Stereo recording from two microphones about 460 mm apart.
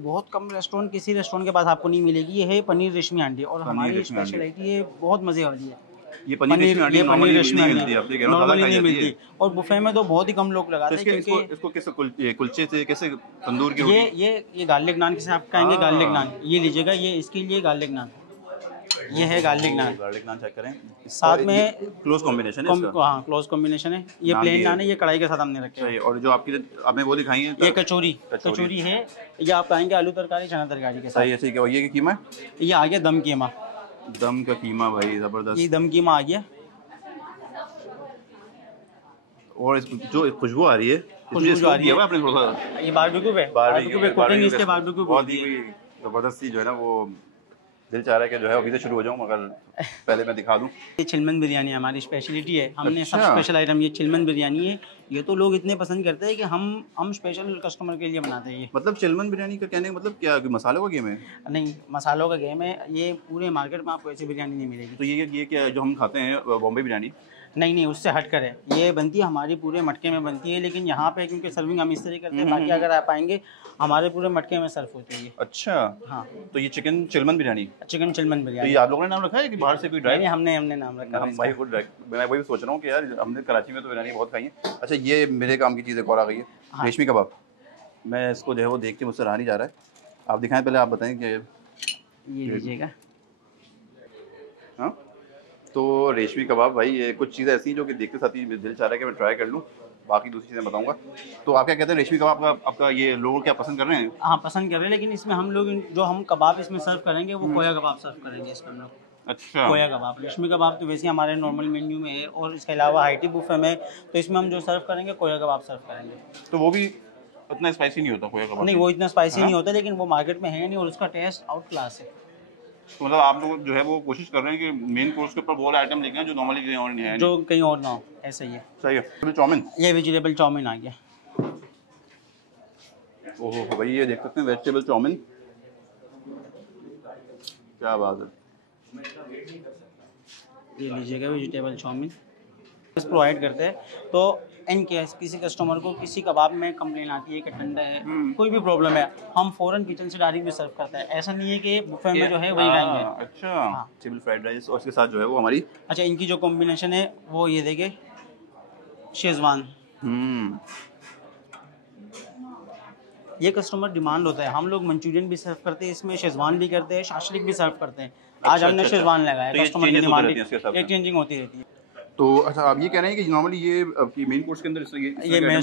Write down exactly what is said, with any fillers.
बहुत cum restaurant, किसी restaurant के पास आपको नहीं मिलेगी। ये है पनीर रेशमी हांडी और हमारी स्पेशलिटी है, बहुत मजे वाली है ये पनीर रेशमी हांडी। पनीर रेशमी हांडी मिलती है, आप देख रहे हो, नॉर्मली नहीं मिलती और बुफे में तो बहुत ही कम लोग लगाते हैं। इसको इसको कैसे कुलचे से, कैसे तंदूर की? ये ये ये गार्लिक नान किसे आप कहेंगे, गार्लिक नान ये लीजिएगा, ये इसके लिए गार्लिक नान, ये है गार्लिक नान। गार्लिक नान चेक करें, साथ में क्लोज कॉम्बिनेशन है इसका। हाँ क्लोज कॉम्बिनेशन है। ये प्लेन नान है, ये कढ़ाई के साथ हमने रखे हैं। और जो आपकी आपने वो दिखाई है ये कचौरी, कचौरी है, ये आप पाएंगे आलू तरकारी चना तरकारी के साथ। सही है, ठीक है। और ये कीमा, ये आ गया दम कीमा, दम का कीमा भाई जबरदस्त, ये दम कीमा आ गया। और जो खुशबू आ रही है, खुशबू आ रही है आपने थोड़ा सा, ये बारबेक्यू पे बारबेक्यू पे कोटिंग इसके बारबेक्यू बहुत ही जबरदस्त चीज जो है ना, वो दिल चाह रहा है कि जो है अभी से शुरू हो जाऊं, मगर पहले मैं दिखा दूं। ये चिलमन बिरयानी हमारी स्पेशलिटी है। हमने अच्छा। सब स्पेशल आइटम ये चिलमन बिरयानी है। ये तो लोग इतने पसंद करते हैं कि हम हम स्पेशल कस्टमर के लिए बनाते हैं। ये मतलब चिलमन बिरयानी का कहने का मतलब क्या, मसालों का गेम है? नहीं, मसालों का गेम है। ये पूरे मार्केट में आपको ऐसी बिरयानी नहीं मिलेगी। तो ये ये क्या जो हम खाते हैं बॉम्बे बिरयानी? नहीं नहीं, उससे हट कर है। ये बनती है हमारी पूरे मटके में बनती है, लेकिन यहाँ पे क्योंकि सर्विंग हम इस तरह करते हैं, बाकी अगर आप आएंगे हमारे पूरे मटके में सर्व होती है। अच्छा हाँ। तो ये चिकन चिलमन बिरयानी, चिकन चिलमन बिरयानी, तो ये आप लोगों ने नाम रखा है कि बाहर से कोई ड्राइव? हमने हमने नाम रखा है। हम भाई खुद मैं वही सोच रहा हूँ कि यार हमने कराची में तो बिरयानी बहुत खाई है। अच्छा, ये मेरे काम की चीज़ें और आ गई है, रेशमी कबाब। मैं इसको जो है वो देख के मुझसे रहा नहीं जा रहा है। आप दिखाएं पहले, आप बताएं कि ये लीजिएगा। हाँ, तो रेशमी कबाब भाई, ये कुछ चीज़ें ऐसी जो कि देखते साथ ही दिल चाह रहा है कि मैं ट्राई कर लूँ, बाकी दूसरी चीज़ें बताऊंगा। तो आप क्या कहते हैं, रेशमी कबाब का आपका ये लोग क्या पसंद कर रहे हैं? हाँ पसंद कर रहे हैं, लेकिन इसमें हम लोग जो हम कबाब इसमें सर्व करेंगे वो कोया कबाब सर्व करेंगे इसमें हम लोग। अच्छा, कोया कबाब। रेशमी कबाब तो वैसे हमारे नॉर्मल मेन्यू में है, और इसके अलावा हाईटी बुफे में तो इसमें हम जो सर्व करेंगे कोया कबाब सर्व करेंगे। तो वो भी उतना स्पाइसी नहीं होता कोया कबाब? नहीं, वो इतना स्पाइसी नहीं होता, लेकिन वो मार्केट में है नहीं और उसका टेस्ट आउट क्लास है। तो मतलब आप लोग जो है वो कोशिश कर रहे हैं कि मेन कोर्स के ऊपर वो आइटम लेके आए जो नॉर्मली कहीं और नहीं है, जो कहीं और ना हो, ऐसा ही है। सही है। चाउमीन, ये वेजिटेबल चाउमीन आ गया। ओहो भाई, ये देख सकते हैं वेजिटेबल चाउमीन, क्या बात है। ये लीजिएगा वेजिटेबल चाउमीन प्रोवाइड करते हैं। तो इन केस किसी कस्टमर को किसी कबाब में कंप्लेन आती है कि ठंडा है, कोई भी प्रॉब्लम है, हम फौरन किचन से डायरेक्ट भी सर्व करते हैं। ऐसा नहीं है कि बुफे में जो है वही लाएंगे। अच्छा, वेजिटेबल फ्राइड राइस और इसके साथ जो है वो हमारी, अच्छा इनकी जो कॉम्बिनेशन है वो ये देखिए शेजवान। हम्म, ये कस्टमर डिमांड होता है। हम लोग मंचूरियन भी सर्व करते हैं, इसमें शेजवान भी करते हैं, शाशलिक भी सर्व करते हैं। आज हमने शेजवान लगाया, कस्टमर की डिमांड एक चेंजिंग होती रहती है। तो अच्छा, आप ये कह रहे हैं कि नॉर्मली ये आपकी मेन कोर्स के अंदर ये, ये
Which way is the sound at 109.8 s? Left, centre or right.
Left.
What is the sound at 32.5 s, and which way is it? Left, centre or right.
Speech, left.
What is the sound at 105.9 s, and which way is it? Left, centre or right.
A man's voice, left.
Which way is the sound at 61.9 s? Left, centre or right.
Left.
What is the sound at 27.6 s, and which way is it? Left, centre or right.
Speech, left.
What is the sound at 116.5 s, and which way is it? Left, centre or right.
Speech, right.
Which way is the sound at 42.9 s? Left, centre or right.
Left.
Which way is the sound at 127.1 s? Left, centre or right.
Left.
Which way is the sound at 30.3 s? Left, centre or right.
Left.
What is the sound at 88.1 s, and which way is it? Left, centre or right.
Speech, right.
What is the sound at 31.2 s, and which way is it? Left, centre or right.
Speech, right.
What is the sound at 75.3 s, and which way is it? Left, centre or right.
Speech, right.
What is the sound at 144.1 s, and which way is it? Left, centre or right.
Speech, left.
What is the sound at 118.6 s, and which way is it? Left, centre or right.
Speech, left.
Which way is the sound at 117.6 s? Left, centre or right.
Right.